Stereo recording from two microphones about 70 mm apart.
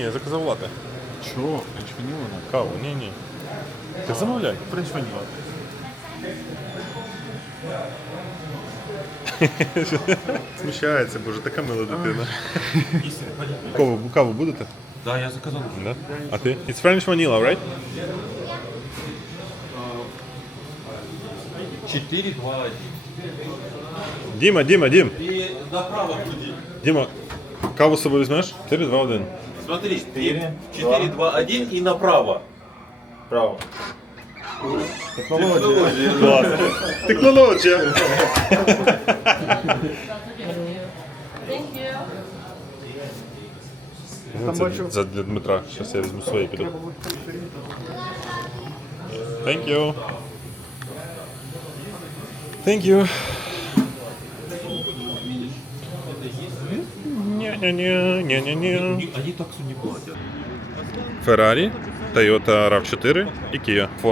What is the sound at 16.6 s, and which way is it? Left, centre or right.
Speech, centre.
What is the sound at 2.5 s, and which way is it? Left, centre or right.
Speech, centre.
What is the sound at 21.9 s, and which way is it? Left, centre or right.
A man's voice, left.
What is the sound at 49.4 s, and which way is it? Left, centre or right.
Speech, centre.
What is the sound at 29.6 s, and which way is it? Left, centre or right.
A man's voice, centre.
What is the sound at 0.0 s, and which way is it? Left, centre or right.
Speech, centre.